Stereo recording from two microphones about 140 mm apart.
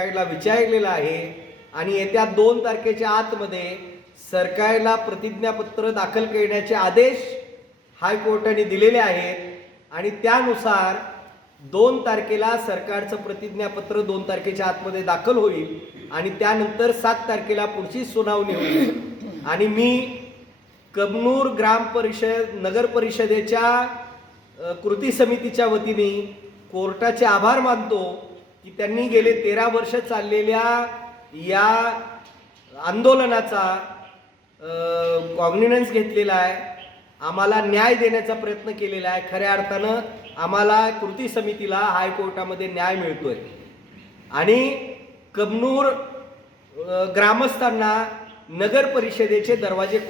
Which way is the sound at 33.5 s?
35° left (ahead or behind).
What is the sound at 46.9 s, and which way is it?
A man's voice, 35° left (ahead or behind).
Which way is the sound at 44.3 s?
35° left (ahead or behind).